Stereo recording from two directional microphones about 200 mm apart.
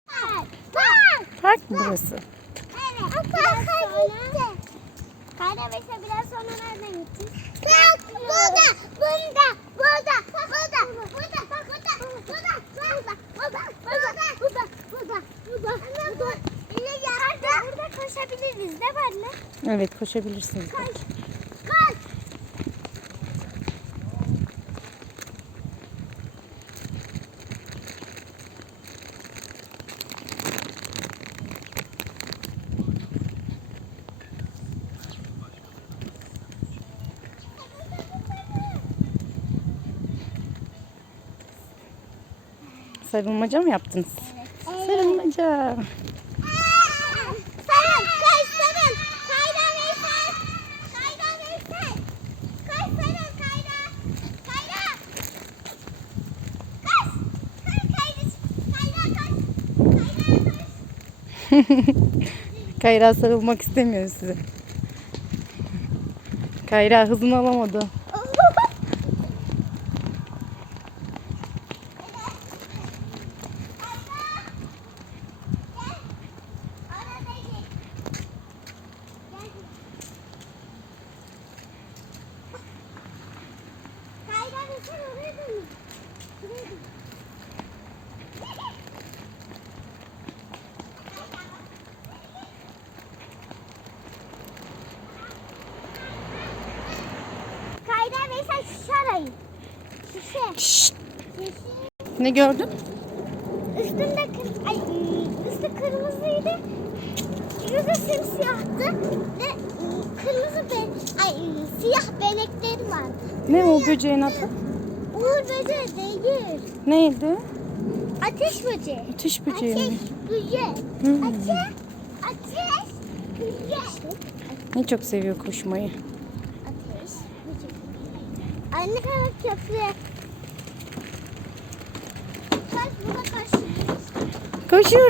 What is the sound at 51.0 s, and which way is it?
Children playing, 20° right (ahead or behind).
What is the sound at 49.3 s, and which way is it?
Children playing, 25° right (ahead or behind).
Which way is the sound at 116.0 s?
15° left (ahead or behind).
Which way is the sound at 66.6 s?
5° left (ahead or behind).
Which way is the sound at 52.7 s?
5° right (ahead or behind).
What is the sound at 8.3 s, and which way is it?
A child's voice, 15° right (ahead or behind).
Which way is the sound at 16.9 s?
10° left (ahead or behind).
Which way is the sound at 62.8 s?
5° left (ahead or behind).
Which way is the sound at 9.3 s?
10° right (ahead or behind).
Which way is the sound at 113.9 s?
10° left (ahead or behind).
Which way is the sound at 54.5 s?
Centre (ahead or behind).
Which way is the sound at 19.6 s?
Centre (ahead or behind).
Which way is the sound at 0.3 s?
10° left (ahead or behind).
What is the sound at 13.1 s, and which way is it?
A child's voice, 5° right (ahead or behind).